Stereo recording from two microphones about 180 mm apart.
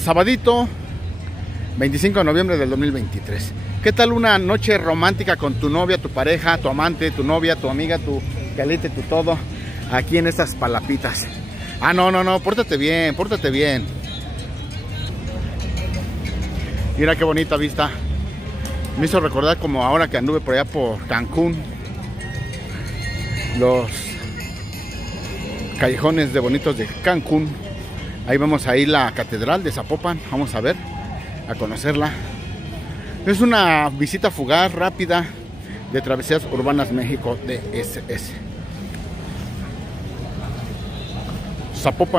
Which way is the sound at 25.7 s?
5° right (ahead or behind).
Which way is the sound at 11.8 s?
Centre (ahead or behind).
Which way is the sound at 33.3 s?
Centre (ahead or behind).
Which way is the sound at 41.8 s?
5° left (ahead or behind).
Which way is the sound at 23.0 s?
60° left (ahead or behind).